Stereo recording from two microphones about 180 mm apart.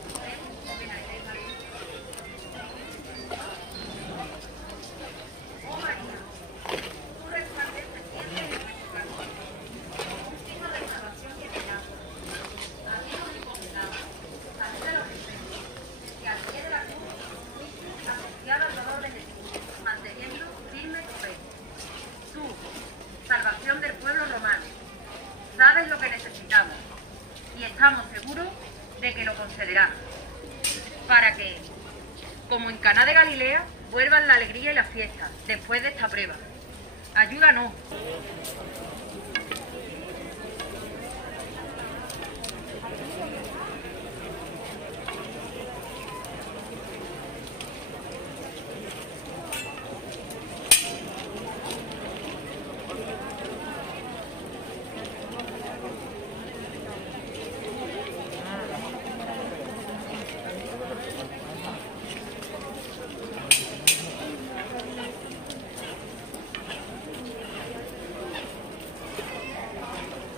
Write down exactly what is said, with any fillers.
Estamos seguros de que lo concederá, para que, como en Caná de Galilea, vuelvan la alegría y la fiesta después de esta prueba. Ayúdanos.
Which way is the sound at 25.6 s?
60° right (ahead or behind).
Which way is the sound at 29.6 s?
65° right (ahead or behind).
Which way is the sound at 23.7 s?
55° right (ahead or behind).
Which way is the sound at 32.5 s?
65° right (ahead or behind).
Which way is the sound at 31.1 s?
70° right (ahead or behind).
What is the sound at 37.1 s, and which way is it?
Speech, 50° right (ahead or behind).